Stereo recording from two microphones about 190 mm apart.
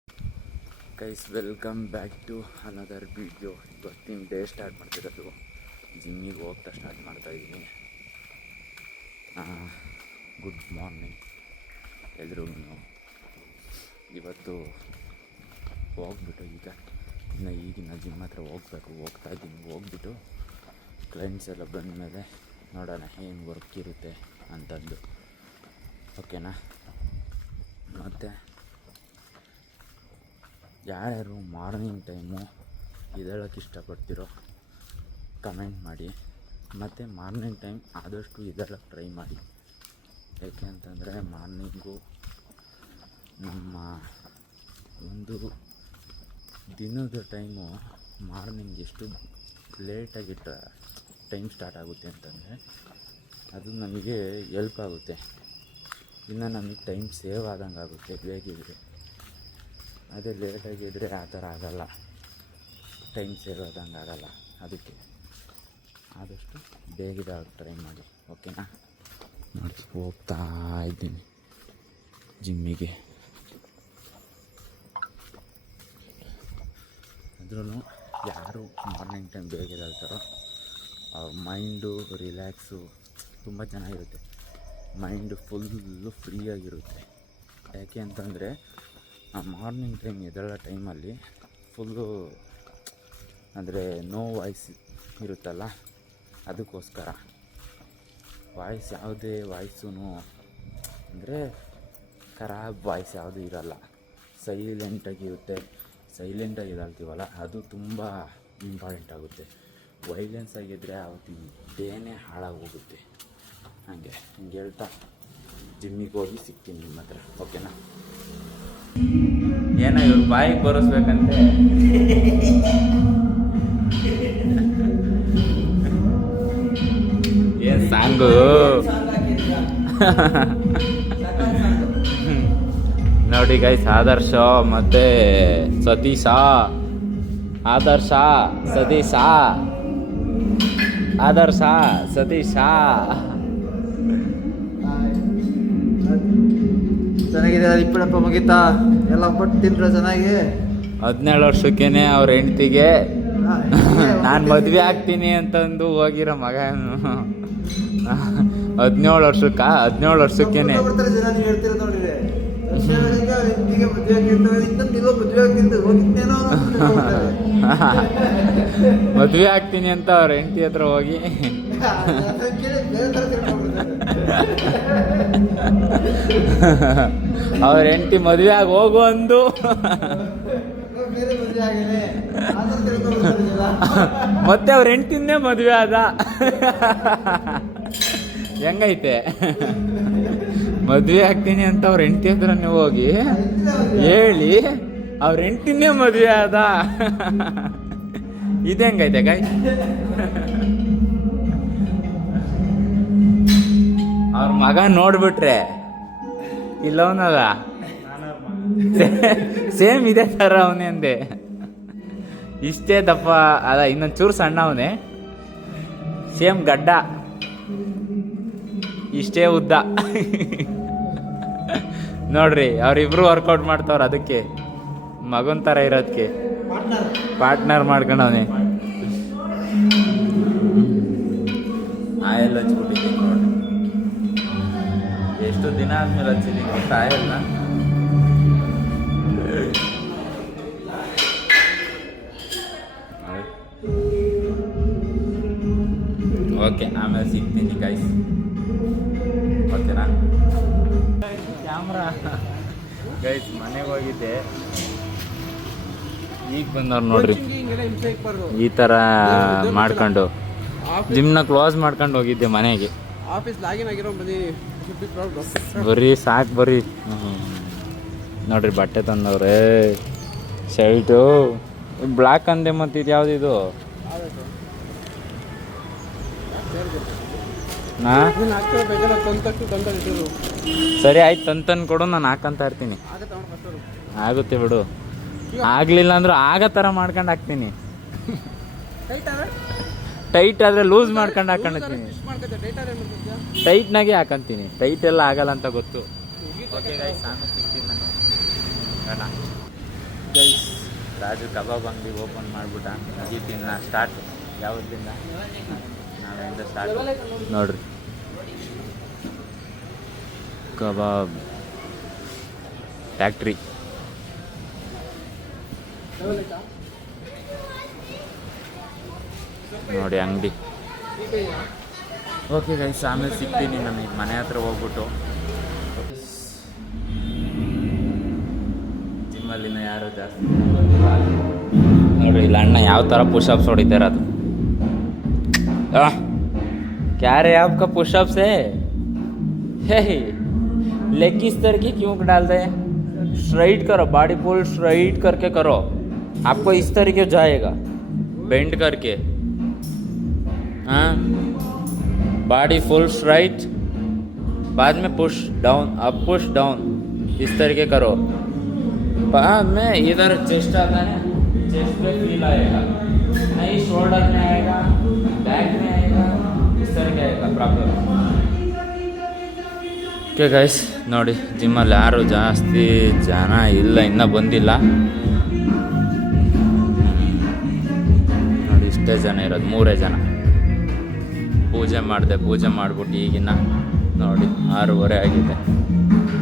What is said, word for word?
Guys welcome back to another video. ಇವತ್ತಿನ day start ಮಾಡ್ತಿರೋದು ಜಿಮ್ಮಿಗೆ ಹೋಗ್ತಾ ಸ್ಟಾರ್ಟ್ ಮಾಡ್ತಾಯಿದ್ದೀನಿ. ಗುಡ್ ಮಾರ್ನಿಂಗ್ ಎಲ್ರಿಗೂ. ಇವತ್ತು ಹೋಗ್ಬಿಟ್ಟು ಈಗ ಇನ್ನು ಈಗಿನ ಜಿಮ್ ಹತ್ರ ಹೋಗ್ಬೇಕು, ಹೋಗ್ತಾ ಇದ್ದೀನಿ. ಹೋಗ್ಬಿಟ್ಟು ಕ್ಲೈಂಟ್ಸ್ ಎಲ್ಲ ಬಂದ ಮೇಲೆ ನೋಡೋಣ ಏನು ವರ್ಕ್ ಇರುತ್ತೆ ಅಂತಂದು, ಓಕೆನಾ. ಮತ್ತು ಯಾರ್ಯಾರು ಮಾರ್ನಿಂಗ್ ಟೈಮು ಎದ್ದೇಳೋಕ್ಕೆ ಇಷ್ಟಪಡ್ತಿರೋ ಕಮೆಂಟ್ ಮಾಡಿ. ಮತ್ತು ಮಾರ್ನಿಂಗ್ ಟೈಮ್ ಆದಷ್ಟು ಎದ್ದೇಳೋಕ್ಕೆ ಟ್ರೈ ಮಾಡಿ. ಏಕೆ ಅಂತಂದರೆ ಮಾರ್ನಿಂಗು ನಮ್ಮ ಒಂದು ದಿನದ ಟೈಮು ಮಾರ್ನಿಂಗ್ ಎಷ್ಟು ಲೇಟಾಗಿ ಟೈಮ್ ಸ್ಟಾರ್ಟ್ ಆಗುತ್ತೆ ಅಂತಂದರೆ ಅದು ನಮಗೆ ಎಲ್ಪ್ ಆಗುತ್ತೆ. ಇನ್ನು ನಮಗೆ ಟೈಮ್ ಸೇವ್ ಆದಂಗೆ ಆಗುತ್ತೆ ಬೇಗಿದ್ರೆ. ಅದೇ ಲೇಟಾಗಿದ್ದರೆ ಆ ಥರ ಆಗೋಲ್ಲ, ಟೈಮ್ ಸೇವ್ ಆದಂಗೆ ಆಗೋಲ್ಲ. ಅದಕ್ಕೆ ಆದಷ್ಟು ಬೇಗದಾಗ ಟ್ರೈ ಮಾಡಿ, ಓಕೆನಾ. ನೋಡಿ ಹೋಗ್ತಾ ಇದ್ದೀನಿ ಜಿಮ್ಮಿಗೆ. ಆದ್ರೂ ಯಾರು ಮಾರ್ನಿಂಗ್ ಟೈಮ್ ಬೇಗ ಎದ್ದೇಳ್ತಾರೋ ಅವ್ರ ಮೈಂಡು ರಿಲ್ಯಾಕ್ಸು ತುಂಬ ಚೆನ್ನಾಗಿರುತ್ತೆ. Mind full ಫ್ರೀಯಾಗಿರುತ್ತೆ. ಯಾಕೆ ಅಂತಂದರೆ ಆ ಮಾರ್ನಿಂಗ್ ಟೈಮ್ ಎದ್ದೇಳೋ ಟೈಮಲ್ಲಿ ಫುಲ್ಲು ಅಂದರೆ ನೋ ವಾಯ್ಸ್ ಇರುತ್ತಲ್ಲ, ಅದಕ್ಕೋಸ್ಕರ. ವಾಯ್ಸ್ ಯಾವುದೇ ವಾಯ್ಸೂ ಅಂದರೆ ಖರಾಬ್ ವಾಯ್ಸ್ ಯಾವುದೂ ಇರೋಲ್ಲ, ಸೈಲೆಂಟಾಗಿರುತ್ತೆ. ಸೈಲೆಂಟಾಗಿ ಎದ್ದೇಳ್ತೀವಲ್ಲ ಅದು ತುಂಬ ಇಂಪಾರ್ಟೆಂಟ್ ಆಗುತ್ತೆ. ವೈಲೆನ್ಸ್ ಆಗಿದ್ದರೆ ಅವತ್ತು ಡೇನೇ ಹಾಳಾಗೋಗುತ್ತೆ. ಹಾಗೆ ಹಿಂಗೆ ಹೇಳ್ತಾ ಜಿಮ್ಮಿಗೆ ಹೋಗಿ ಸಿಗ್ತೀನಿ ನಿಮ್ಮ ಹತ್ರ, ಓಕೆನಾ. ಏನೋ ಇವ್ರು ಬಾಯಿಗೆ ಬರೆಸ್ಬೇಕಂತೆ. ಏನು ಸಾಂಗು ನೋಡಿ ಗೈಸ್. ಆದರ್ಶ ಮತ್ತೆ ಸತೀಶ, ಆದರ್ಶ ಸತೀಶ, ಆದರ್ಶ ಸತೀಶ. ಚೆನ್ನಾಗಿದೆ. ಇಪ್ಪಳಪ್ಪ ಮುಗಿತಾ ಎಲ್ಲ ಒಬ್ಬಟ್ಟು ತಿಂದ್ರೆ ಚೆನ್ನಾಗಿ. ಹದಿನೇಳು ವರ್ಷಕ್ಕೇನೆ ಅವ್ರ ಹೆಂಡ್ತಿಗೆ ನಾನು ಮದುವೆ ಆಗ್ತೀನಿ ಅಂತಂದು ಹೋಗಿರೋ ಮಗನು. ಹದಿನೇಳು ವರ್ಷಕ್ಕ ಹದಿನೇಳು ವರ್ಷಕ್ಕೇನೆ ಮದುವೆ ಆಗ್ತೀನಿ ಅಂತ ಅವ್ರ ಹೆಂಡತಿ ಹತ್ರ ಹೋಗಿ ಅವ್ರ ಹೆಂಡತಿ ಮದುವೆ ಆಗಿ ಹೋಗು ಅಂದು ಮತ್ತೆ ಅವ್ರ ಹೆಂಡತಿನೇ ಮದುವೆ ಆದ. ಹೆಂಗೈತೆ? ಮದುವೆ ಆಗ್ತೀನಿ ಅಂತ ಅವ್ರ ಹೆಂಡತಿ ಹತ್ರನೇ ಹೋಗಿ ಹೇಳಿ ಅವ್ರ ಹೆಂಡತಿನೇ ಮದುವೆ ಆದ. ಇದು ಹೆಂಗೈತೆ ಗಾಯ್? ಅವ್ರ ಮಗ ನೋಡ್ಬಿಟ್ರೆ ಇಲ್ಲವನಲ್ಲ, ಸೇಮ್ ಇದೇ ಥರ ಅವನೇ ಅಂದೆ. ಇಷ್ಟೇ ದಪ್ಪ ಅದ, ಇನ್ನೊಂದು ಚೂರು ಸಣ್ಣ ಅವನೇ, ಸೇಮ್ ಗಡ್ಡ, ಇಷ್ಟೇ ಉದ್ದ. ನೋಡ್ರಿ ಅವ್ರಿಬ್ರು ವರ್ಕೌಟ್ ಮಾಡ್ತಾವ್ರ, ಅದಕ್ಕೆ ಮಗನ್ ಥರ ಇರೋದಕ್ಕೆ ಪಾರ್ಟ್ನರ್ ಮಾಡ್ಕೊಂಡವನೇ. ಆಯಲ್ ಹಚ್ಬಿಟ್ಟಿದ್ದೀನಿ ನೋಡಿ, ಎಷ್ಟು ದಿನ ಆದ್ಮೇಲೆ ಹಚ್ಚಿದ್ದೀನಿ ಗೊತ್ತ ಆಯಲ್ನ. ಓಕೆ, ಆಮೇಲೆ ಸಿಗ್ತೀನಿ ಗೈಸ್, ಓಕೆನಾ? ಕ್ಯಾಮ್ರಾ ಗೈಸ್ ಮನೆಗೆ ಹೋಗಿದ್ದೆ, ಈಗ ಬಂದವ್ರು ನೋಡ್ರಿ ಈ ಥರ ಮಾಡ್ಕೊಂಡು ಜಿಮ್ನ ಕ್ಲೋಸ್ ಮಾಡ್ಕೊಂಡು ಹೋಗಿದ್ದೆ ಮನೆಗೆ. ಬರ್ರಿ ಸಾಕು ಬರ್ರಿ ನೋಡ್ರಿ, ಬಟ್ಟೆ ತಂದವ್ರೆ, ಶರ್ಟು ಬ್ಲ್ಯಾಕ್ ಅಂದೆ, ಮತ್ತು ಇದು ಯಾವ್ದಿದು ಸರಿ ಆಯ್ತು, ತಂದು ತಂದು ಕೊಡು, ನಾನು ಹಾಕಂತ ಇರ್ತೀನಿ. ಆಗುತ್ತೆ ಬಿಡು, ಆಗ್ಲಿಲ್ಲ ಅಂದ್ರೂ ಆಗೋ ಥರ ಮಾಡ್ಕೊಂಡು ಹಾಕ್ತೀನಿ. ಟೈಟ್ ಆದರೆ ಲೂಸ್ ಮಾಡ್ಕೊಂಡು ಹಾಕೊಂಡಿರ್ತೀನಿ, ಟೈಟ್ನಾಗೆ ಹಾಕಂತೀನಿ. ಟೈಟ್ ಎಲ್ಲ ಆಗಲ್ಲ ಅಂತ ಗೊತ್ತು. ಓಕೆ ಗೈಸ್, ನಾನು ಸಿಗ್ತೀನಿ ನಾನು ಗೈಸ್. ರಾಜು ಕಬಾಬ್ ಅಂಗಡಿ ಓಪನ್ ಮಾಡಿಬಿಟ್ಟ, ಮುಗೀತಿನ ಸ್ಟಾರ್ಟ್. ಯಾವತ್ತಿಂದ ನಾಳೆಯಿಂದ ಸ್ಟಾರ್ಟ್ ನೋಡ್ರಿ. ಕಬಾಬ್ ಫ್ಯಾಕ್ಟ್ರಿ ನೋಡಿ, ಅಂಗಡಿ. ಓಕೆ ಗೈಸ್, ಆಮೇಲೆ ಸಿಗ್ತೀನಿ ನಾನು ಈಗ ಮನೆ ಹತ್ರ ಹೋಗ್ಬಿಟ್ಟು. ಜಿಮ್ಮಲ್ಲಿನ ಯಾರು ಜಾಸ್ತಿ ನೋಡ್ರಿ, ಇಲ್ಲ ಅಣ್ಣ ಯಾವ ಥರ ಪುಷಪ್ಸ್ ಹೊಡಿತಾರೆ ಅದು. क्या रे आपका पुशअप्स है? हे लेग किस तरह की क्यों डालते हैं? स्ट्राइट करो, बॉडी फुल स्ट्राइट करके करो, आपको इस तरीके जाएगा बेंड करके. हाँ, बॉडी फुल स्ट्राइट, बाद में push down, up push down, इस तरीके करो. बाद में इधर चेस्ट आता है, चेस्ट पे फील आएगा, नहीं शोल्डर में आएगा, बैक में आएगा, इस तरह के आएगा प्रॉपर. ಓಕೆ ಗೈಸ್, ನೋಡಿ ಜಿಮ್ಮಲ್ಲಿ ಯಾರು ಜಾಸ್ತಿ ಜನ ಇಲ್ಲ, ಇನ್ನೂ ಬಂದಿಲ್ಲ ನೋಡಿ, ಇಷ್ಟೇ ಜನ ಇರೋದು, ಮೂರೇ ಜನ. ಪೂಜೆ ಮಾಡಿದೆ, ಪೂಜೆ ಮಾಡಿಬಿಟ್ಟು ಈಗಿನ ನೋಡಿ ಆರೂವರೆ ಆಗಿದೆ.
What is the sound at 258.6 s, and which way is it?
Speech, 10° left (ahead or behind).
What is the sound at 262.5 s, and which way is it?
Speech, 25° left (ahead or behind).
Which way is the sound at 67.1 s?
15° left (ahead or behind).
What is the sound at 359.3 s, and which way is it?
Speech, 20° right (ahead or behind).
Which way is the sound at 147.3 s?
15° left (ahead or behind).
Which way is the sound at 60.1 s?
20° left (ahead or behind).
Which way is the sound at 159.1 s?
20° right (ahead or behind).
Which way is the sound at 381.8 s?
Centre (ahead or behind).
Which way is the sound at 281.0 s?
5° right (ahead or behind).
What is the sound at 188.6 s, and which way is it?
A man's voice, 20° right (ahead or behind).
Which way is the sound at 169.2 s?
25° right (ahead or behind).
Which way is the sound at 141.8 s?
45° right (ahead or behind).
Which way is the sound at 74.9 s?
40° right (ahead or behind).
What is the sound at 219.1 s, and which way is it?
Speech, 5° left (ahead or behind).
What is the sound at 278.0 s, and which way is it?
Speech, 25° right (ahead or behind).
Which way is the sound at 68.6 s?
20° left (ahead or behind).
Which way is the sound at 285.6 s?
25° left (ahead or behind).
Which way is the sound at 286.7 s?
15° left (ahead or behind).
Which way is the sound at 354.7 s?
5° right (ahead or behind).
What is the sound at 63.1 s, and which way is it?
Speech, 15° left (ahead or behind).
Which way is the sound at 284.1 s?
25° left (ahead or behind).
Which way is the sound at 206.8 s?
15° right (ahead or behind).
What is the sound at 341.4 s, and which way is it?
A woman's voice, 35° right (ahead or behind).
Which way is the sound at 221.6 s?
Centre (ahead or behind).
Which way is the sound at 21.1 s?
20° left (ahead or behind).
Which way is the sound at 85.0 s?
15° left (ahead or behind).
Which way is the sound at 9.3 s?
10° left (ahead or behind).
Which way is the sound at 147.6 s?
Centre (ahead or behind).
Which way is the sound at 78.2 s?
10° left (ahead or behind).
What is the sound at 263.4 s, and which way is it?
Speech, centre (ahead or behind).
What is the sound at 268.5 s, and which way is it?
Speech, 35° left (ahead or behind).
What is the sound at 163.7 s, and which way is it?
A man's voice, 10° left (ahead or behind).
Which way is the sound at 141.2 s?
25° right (ahead or behind).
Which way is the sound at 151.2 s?
35° right (ahead or behind).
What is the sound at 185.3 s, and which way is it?
A man's voice, 10° right (ahead or behind).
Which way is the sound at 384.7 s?
5° right (ahead or behind).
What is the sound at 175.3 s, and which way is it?
A man's voice, 20° right (ahead or behind).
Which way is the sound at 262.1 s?
40° left (ahead or behind).